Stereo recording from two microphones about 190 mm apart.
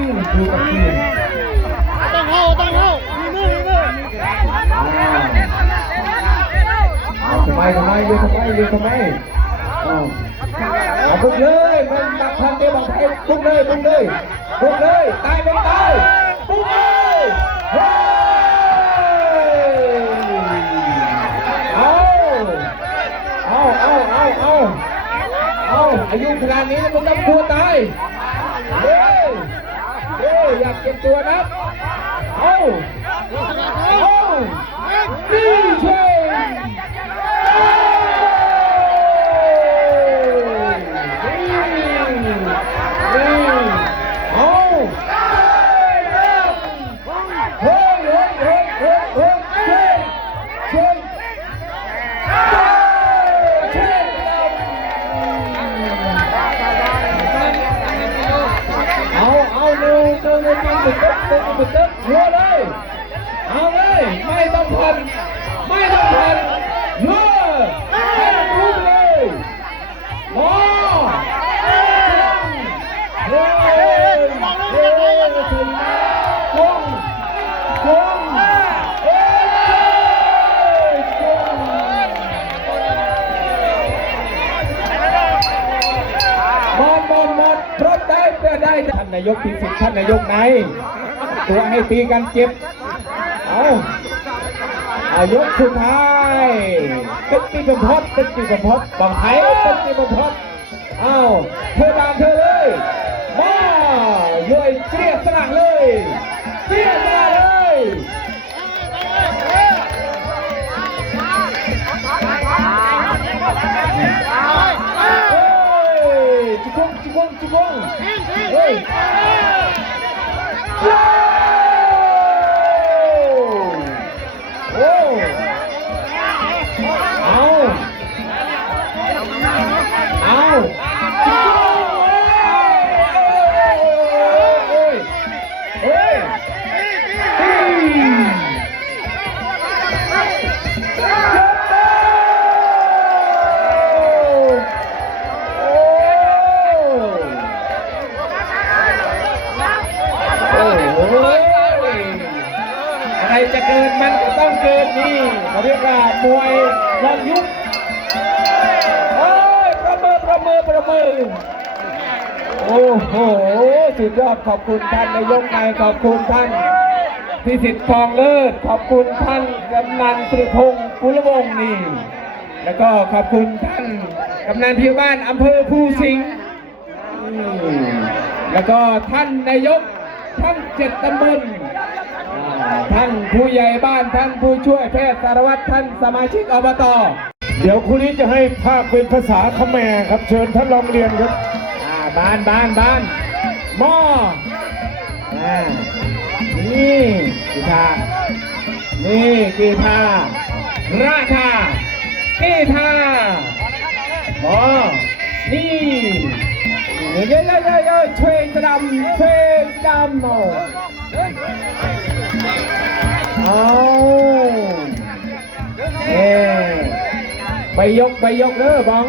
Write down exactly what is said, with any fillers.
ดูกับทีมต้องเข้าต้องเข้ามีมือมีมือทำไมทำไมดูทำไมดูทำไมเอาบุกเลยมันตักพันเดียวบอกให้บุกเลยบุกเลยบุกเลยตายเป็นตายบุกเลยเฮ้เอาเอาเอาเอาเอาเอาอายุขนาดนี้แล้วมันต้องกลัวตายเฮ้ยเฮ้ยอยากเก็บตัวนะเอาเอานี่เชนตึ๊ดตึ๊ดตึ๊ดตึ๊ดหัวเลยเอาเลยไม่ต้องพันไม่ต้องพันหัวให้รู้เลยมอเฮ้ยเฮ้ยถึงกงกงเฮ้ยกงมอนมอนมอนรถได้เพื่อได้ท่านนายกพิสิทธิ์ท่านนายกนายตัวให้ตีกันเจ็บเอาเอายกสุดท้ายตึ๊ดตีบนพอดตึ๊ดตีบนพอดบังไผ่ตึ๊ดตีบนพอดเอาเธอบานเธอเลยมาย่อยเจี๊ยบสลักเลยเจี๊ยบสลักเลยจิกงจิกงจิกงเฮ้ยโอ้โอ้เอาเอาเฮ้ยเฮ้ยใครจะเกินมันก็ต้องเกินนี่เขาเรียกว่ามวยย้อนยุคโอ้ยประเมินประเมินประเมินโอ้โหสุดยอดขอบคุณท่านนายกนายขอบคุณท่านพิสิทธิ์ทองเลิศขอบคุณท่านกำนันสุรพงศ์กุลวงศ์นี่แล้วก็ขอบคุณท่านกำนันที่บ้านอำเภอภูสิงห์แล้วก็ท่านนายกทั้งเจ็ดตำบลท่านผู้ใหญ่บ้านท่านผู้ช่วยแพทย์สารวัตรท่านสมาชิกอบต.เดี๋ยวคู่นี้จะให้ภาคเป็นภาษาเขมรครับเชิญท่านรองเรียนครับอ่าบ้านบ้านบ้านหม้ออ่านี่กีฬานี่กีฬาราชากีฬาหม้อนี่เยอะๆๆๆช่วยดำช่วยดำเอาเอาเอ๊ไปยกไปยกเด้อบ้อง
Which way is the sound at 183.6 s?
60° right (ahead or behind).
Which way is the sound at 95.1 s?
70° right (ahead or behind).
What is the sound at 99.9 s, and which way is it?
Speech, 60° right (ahead or behind).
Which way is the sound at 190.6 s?
55° right (ahead or behind).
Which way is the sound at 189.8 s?
40° right (ahead or behind).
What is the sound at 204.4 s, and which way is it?
Speech, 50° right (ahead or behind).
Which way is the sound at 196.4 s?
60° right (ahead or behind).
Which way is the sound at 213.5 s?
60° right (ahead or behind).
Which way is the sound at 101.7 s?
60° right (ahead or behind).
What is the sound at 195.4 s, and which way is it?
A man's voice, 60° right (ahead or behind).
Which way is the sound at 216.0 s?
60° right (ahead or behind).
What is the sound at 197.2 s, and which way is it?
Music, 55° right (ahead or behind).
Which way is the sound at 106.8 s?
55° right (ahead or behind).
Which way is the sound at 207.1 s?
45° right (ahead or behind).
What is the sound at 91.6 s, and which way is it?
Speech, 65° right (ahead or behind).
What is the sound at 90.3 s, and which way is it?
Speech, 65° right (ahead or behind).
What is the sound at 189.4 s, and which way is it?
A man's voice, 65° right (ahead or behind).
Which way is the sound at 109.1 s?
25° right (ahead or behind).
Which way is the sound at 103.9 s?
60° right (ahead or behind).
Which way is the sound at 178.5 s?
60° right (ahead or behind).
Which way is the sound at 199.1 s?
60° right (ahead or behind).